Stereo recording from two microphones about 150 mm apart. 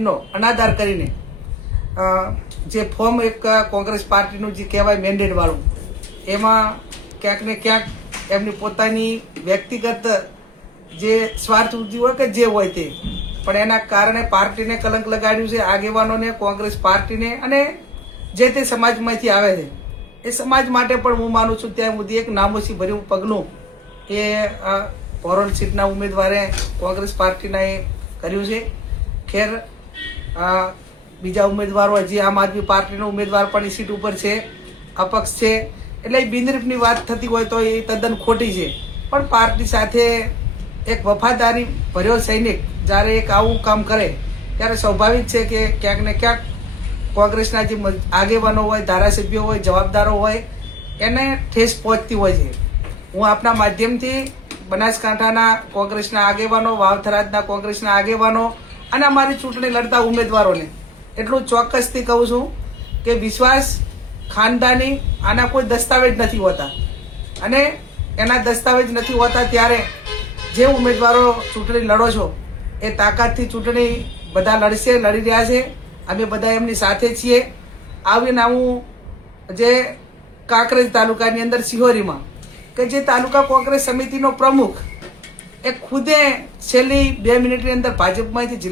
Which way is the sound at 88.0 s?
15° right (ahead or behind).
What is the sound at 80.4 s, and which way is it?
Speech, 40° right (ahead or behind).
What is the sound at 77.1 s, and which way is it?
Speech, 40° right (ahead or behind).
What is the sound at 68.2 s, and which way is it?
Speech, 15° right (ahead or behind).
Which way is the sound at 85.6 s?
15° right (ahead or behind).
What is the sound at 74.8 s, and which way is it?
Speech, 40° right (ahead or behind).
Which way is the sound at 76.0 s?
10° right (ahead or behind).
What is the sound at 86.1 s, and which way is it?
Speech, 45° right (ahead or behind).